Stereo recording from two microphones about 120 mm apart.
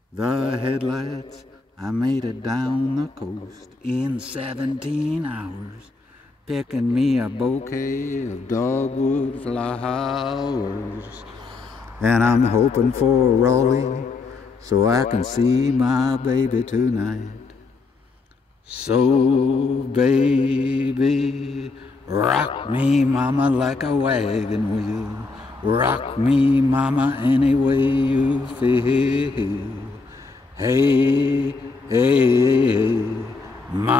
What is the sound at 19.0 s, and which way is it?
Mantra, 55° left (ahead or behind).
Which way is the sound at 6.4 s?
Centre (ahead or behind).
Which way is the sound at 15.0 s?
85° left.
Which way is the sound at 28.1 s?
10° right (ahead or behind).